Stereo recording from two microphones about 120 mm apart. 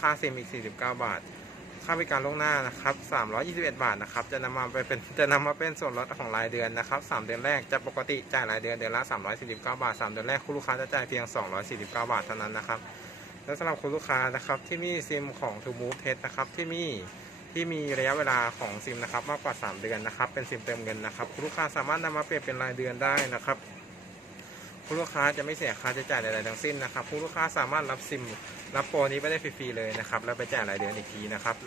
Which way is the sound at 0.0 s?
20° left (ahead or behind).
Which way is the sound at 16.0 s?
20° left (ahead or behind).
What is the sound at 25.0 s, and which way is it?
Speech, 15° left (ahead or behind).